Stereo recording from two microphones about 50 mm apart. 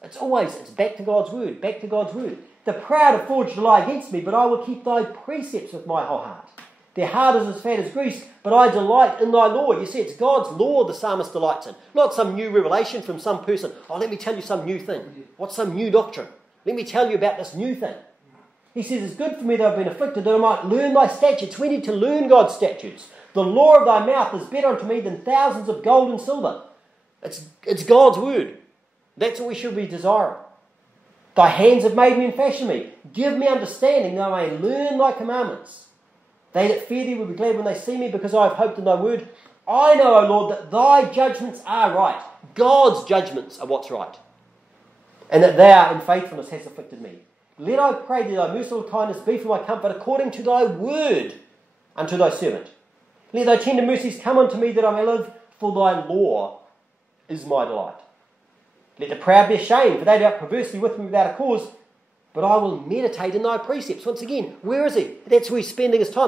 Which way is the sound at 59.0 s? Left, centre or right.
Right.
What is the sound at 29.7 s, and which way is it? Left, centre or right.
A man's voice, centre.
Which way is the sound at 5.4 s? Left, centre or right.
Right.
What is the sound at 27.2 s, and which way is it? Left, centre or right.
Speech, centre.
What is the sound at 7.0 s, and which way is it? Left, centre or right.
Speech, right.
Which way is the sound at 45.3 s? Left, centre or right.
Right.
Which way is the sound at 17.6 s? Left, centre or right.
Right.